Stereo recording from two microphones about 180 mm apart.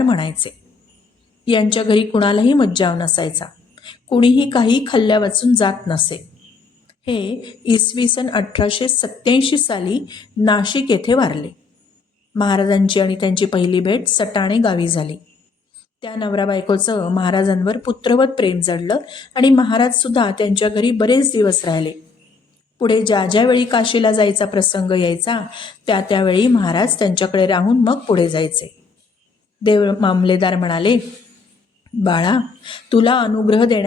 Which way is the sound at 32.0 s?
25° left (ahead or behind).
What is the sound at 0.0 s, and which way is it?
A woman's voice, 25° left (ahead or behind).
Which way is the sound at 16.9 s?
25° left (ahead or behind).